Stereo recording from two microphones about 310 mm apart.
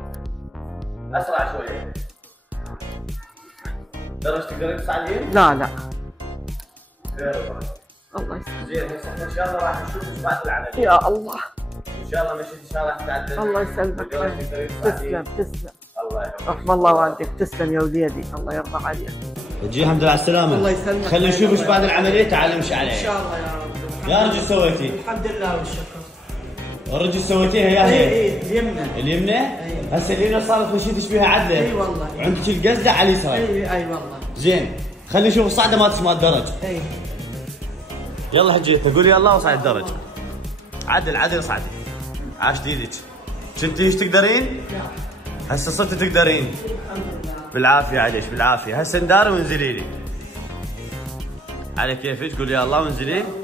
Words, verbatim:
اسرع شويه. درجة القريب صعبين؟ لا لا. الله يسلمك. زين هسه ان شاء الله راح نشوف بعد العملية. يا الله. ان شاء الله مشيت ان شاء الله راح تعدل. الله يسلمك. تسلم تسلم. الله يحفظك. رحم الله والديك، تسلم يا وليدي، الله يرضى عليك. تجي الحمد لله على السلامة. الله يسلمك. خلينا نشوف ايش بعد العملية، تعال امشي عليه. ان شاء الله يا رب. يا رجل سويتي؟ الحمد لله والشكر. الرجل سويتيها يا هي؟ اي اليمنى. اليمنى؟ اي. هسه اليمنى صارت مشيتش بيها عدله. اي والله. وعندك القزده على اليسار. اي اي والله. زين، خلينا نشوف الصعده مالتك مال الدرج. اي. يلا حجيتنا، قولي يلا وصعد الدرج. عدل عدل صعدي. عاش ايدك. كنتي ايش تقدرين؟ لا. هسه صرتي تقدرين. الحمد لله. بالعافيه عليك بالعافيه، هسه نداري وانزلي لي. على كيفك، قولي يلا وانزلي.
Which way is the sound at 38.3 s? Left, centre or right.
Centre.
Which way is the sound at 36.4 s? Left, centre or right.
Centre.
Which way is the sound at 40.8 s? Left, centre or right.
Centre.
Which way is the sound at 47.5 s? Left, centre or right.
Centre.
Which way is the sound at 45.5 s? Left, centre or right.
Centre.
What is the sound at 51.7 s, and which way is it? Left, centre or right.
Speech, centre.